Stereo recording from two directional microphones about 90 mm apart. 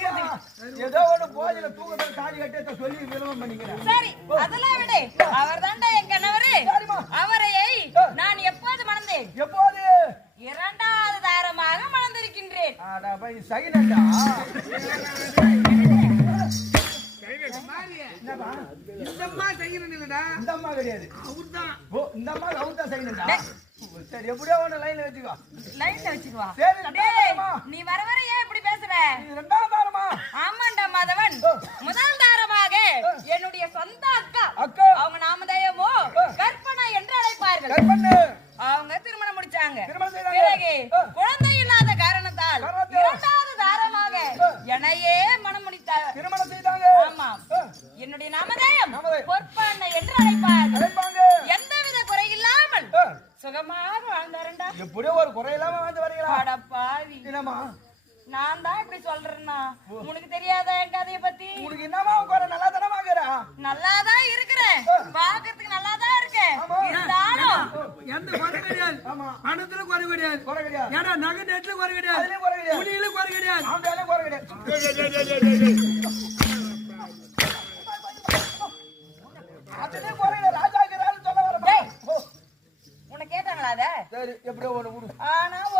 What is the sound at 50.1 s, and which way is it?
Music, 45° right (ahead or behind).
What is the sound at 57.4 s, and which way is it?
Snake, 45° right (ahead or behind).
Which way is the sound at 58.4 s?
45° right (ahead or behind).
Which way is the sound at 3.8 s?
50° right (ahead or behind).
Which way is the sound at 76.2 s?
Centre (ahead or behind).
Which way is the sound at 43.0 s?
40° right (ahead or behind).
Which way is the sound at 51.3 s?
45° right (ahead or behind).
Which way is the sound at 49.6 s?
30° right (ahead or behind).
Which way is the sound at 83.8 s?
30° right (ahead or behind).